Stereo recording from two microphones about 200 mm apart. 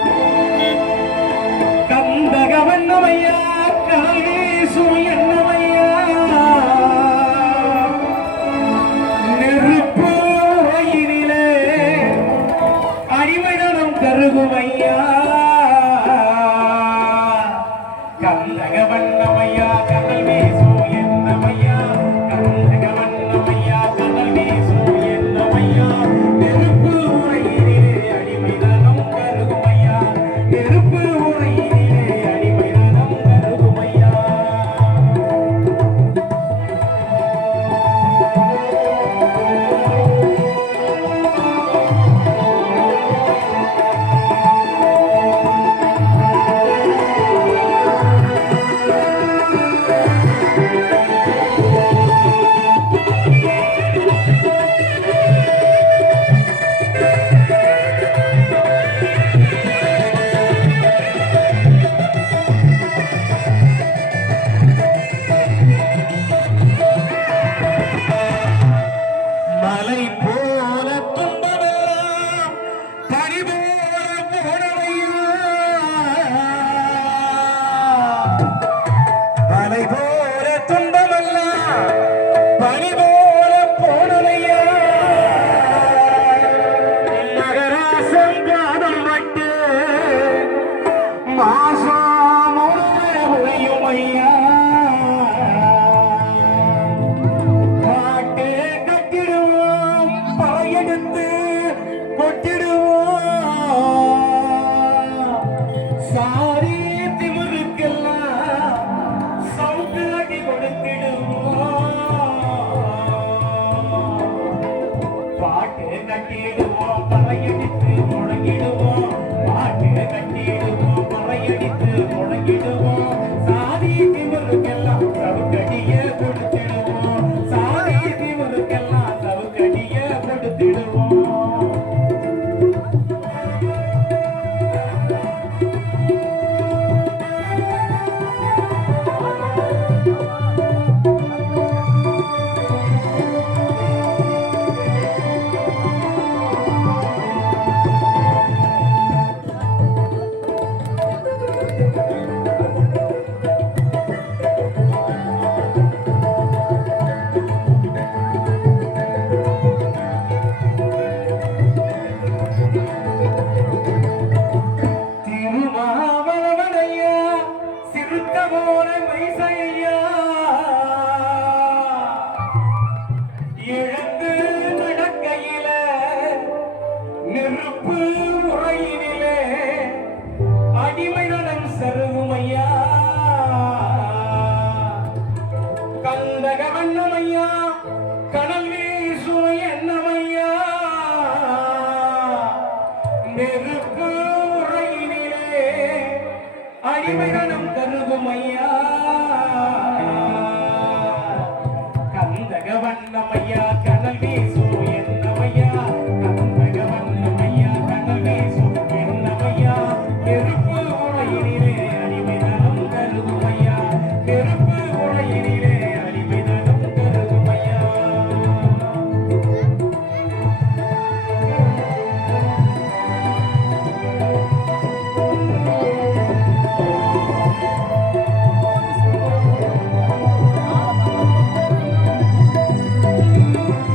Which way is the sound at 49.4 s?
50° right (ahead or behind).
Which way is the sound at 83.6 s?
15° left (ahead or behind).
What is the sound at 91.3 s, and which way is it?
Music, 15° right (ahead or behind).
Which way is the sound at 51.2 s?
30° right (ahead or behind).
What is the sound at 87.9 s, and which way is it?
Music, centre (ahead or behind).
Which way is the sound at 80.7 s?
15° left (ahead or behind).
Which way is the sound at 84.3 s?
60° left (ahead or behind).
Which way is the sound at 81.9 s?
15° left (ahead or behind).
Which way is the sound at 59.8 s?
60° right (ahead or behind).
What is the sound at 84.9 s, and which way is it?
Music, 55° left (ahead or behind).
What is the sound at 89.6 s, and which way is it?
Music, 10° right (ahead or behind).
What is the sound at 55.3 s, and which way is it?
Music, 40° right (ahead or behind).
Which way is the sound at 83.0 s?
60° left (ahead or behind).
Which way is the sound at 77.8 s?
25° left (ahead or behind).